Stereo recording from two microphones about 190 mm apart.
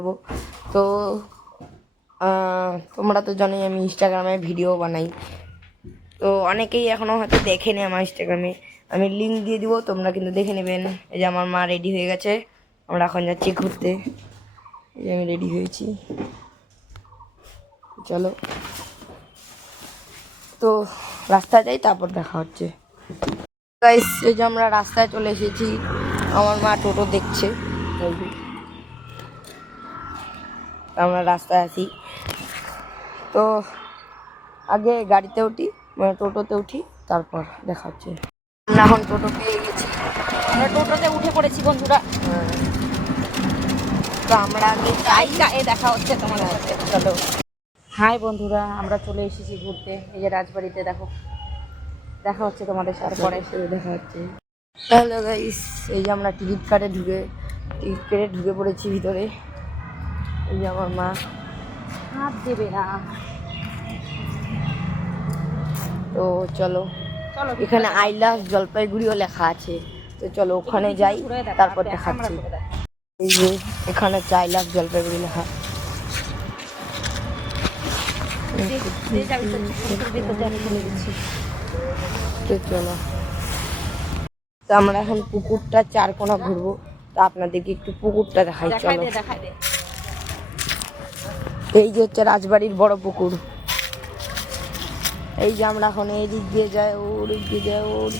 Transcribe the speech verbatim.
তো তোমরা তো জানোই আমি ইনস্টাগ্রামে ভিডিও বানাই, তো অনেকেই এখনও হয়তো দেখেনি আমার ইনস্টাগ্রামে, আমি লিঙ্ক দিয়ে দিব, তোমরা কিন্তু দেখে নেবেন। এই যে আমার মা রেডি হয়ে গেছে, আমরা এখন যাচ্ছি ঘুরতে। এই যে আমি রেডি হয়েছি, চলো তো রাস্তায় যাই, তারপর দেখা হচ্ছে। গাইস এই যে আমরা রাস্তায় চলে এসেছি, আমার মা টোটো দেখছে, আমরা রাস্তায় আছি। তো আগে গাড়িতে উঠি, মানে টোটোতে উঠি, তারপর দেখা হচ্ছে। আমরা এখন টোটো পেয়ে গেছি, আমরা টোটোতে উঠে পড়েছি বন্ধুরা। তো আমরা আগে যাই, গায়ে দেখা হচ্ছে তোমাদের সাথে, চলো। হাই বন্ধুরা, আমরা চলে এসেছি ঘুরতে, এই যে রাজবাড়িতে, দেখো দেখা হচ্ছে তোমাদের সাথে, পরে এসে দেখা হচ্ছে। হ্যালো গাইস, এই যে আমরা টিকিট কাটে ঢুকে টিকিট কেটে ঢুকে পড়েছি ভিতরে। এই যে আমার মা হাত দেবে না, তো চলো চলো, এখানে আই লাভ জলপাইগুড়িও লেখা আছে, তো চলো ওখানে যাই, তারপর দেখাচ্ছি। এই যে এখানে আই লাভ জলপাইগুড়ি লেখা, তো চলো। তো আমরা এখন পুকুরটা চার কোনা ঘুরবো, তো আপনাদেরকে একটু পুকুরটা দেখাই, চলো। এই যে হচ্ছে রাজবাড়ির বড় পুকুর। এই যে আমরা এখন এই দিক দিয়ে যাই, ওর দিক দিয়ে যাই, ওর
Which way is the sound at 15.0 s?
25° right (ahead or behind).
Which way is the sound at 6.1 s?
5° right (ahead or behind).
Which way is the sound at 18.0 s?
20° right (ahead or behind).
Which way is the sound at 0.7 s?
5° right (ahead or behind).